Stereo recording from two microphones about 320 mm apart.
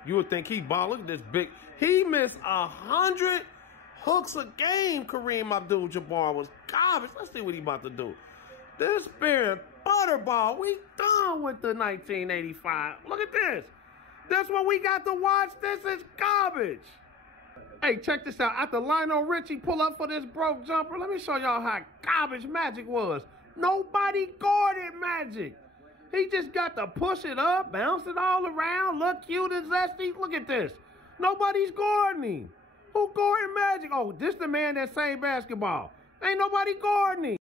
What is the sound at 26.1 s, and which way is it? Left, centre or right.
Speech, centre.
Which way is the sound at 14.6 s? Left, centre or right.
Centre.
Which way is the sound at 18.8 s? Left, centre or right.
Centre.